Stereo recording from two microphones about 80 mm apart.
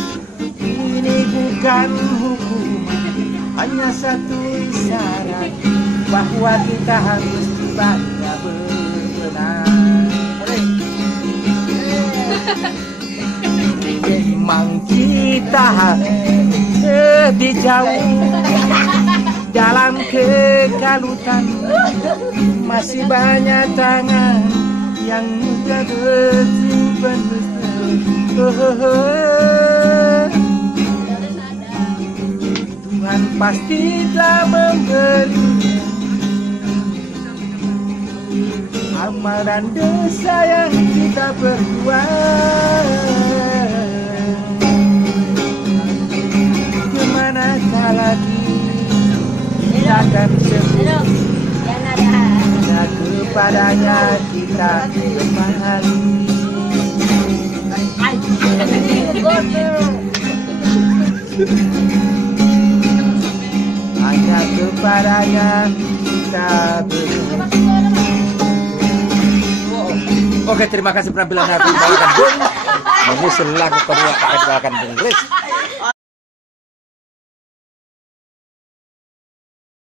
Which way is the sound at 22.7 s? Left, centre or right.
Left.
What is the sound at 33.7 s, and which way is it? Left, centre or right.
Music, left.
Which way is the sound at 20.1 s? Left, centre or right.
Left.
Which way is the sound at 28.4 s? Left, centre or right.
Centre.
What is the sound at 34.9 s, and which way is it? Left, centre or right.
Speech, left.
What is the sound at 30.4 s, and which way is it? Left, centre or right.
Music, right.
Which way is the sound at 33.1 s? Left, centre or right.
Left.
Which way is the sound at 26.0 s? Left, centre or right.
Left.